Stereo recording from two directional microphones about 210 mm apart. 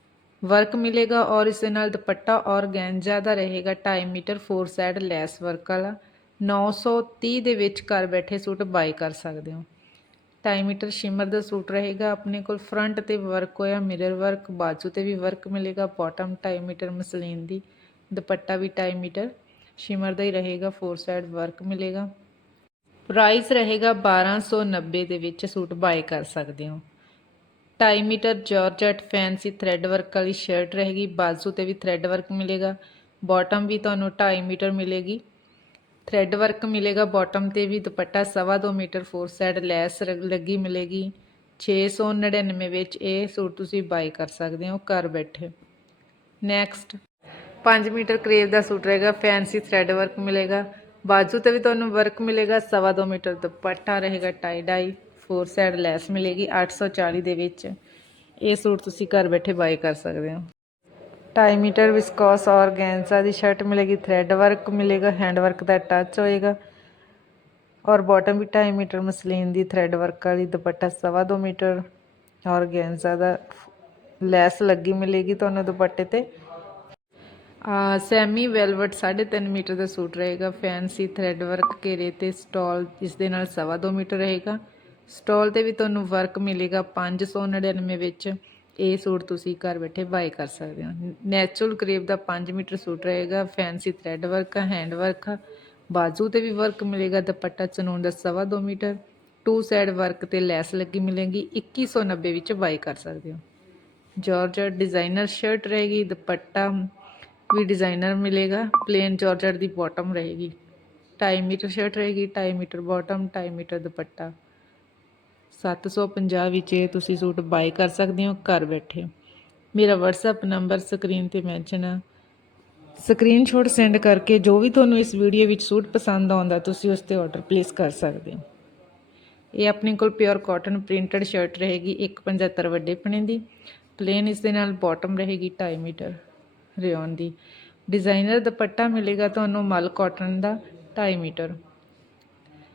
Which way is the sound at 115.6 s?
20° left (ahead or behind).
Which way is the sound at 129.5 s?
20° left (ahead or behind).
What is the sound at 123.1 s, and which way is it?
Speech, 40° left (ahead or behind).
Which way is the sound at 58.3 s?
30° left (ahead or behind).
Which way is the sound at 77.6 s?
20° left (ahead or behind).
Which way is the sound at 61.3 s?
20° left (ahead or behind).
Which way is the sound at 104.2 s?
15° left (ahead or behind).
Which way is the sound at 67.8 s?
10° left (ahead or behind).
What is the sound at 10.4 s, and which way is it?
Speech, 20° left (ahead or behind).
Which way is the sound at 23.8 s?
25° left (ahead or behind).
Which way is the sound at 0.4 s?
20° left (ahead or behind).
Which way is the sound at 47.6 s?
15° left (ahead or behind).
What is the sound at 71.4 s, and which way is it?
Speech, 15° left (ahead or behind).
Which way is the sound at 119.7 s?
25° left (ahead or behind).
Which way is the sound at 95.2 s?
20° left (ahead or behind).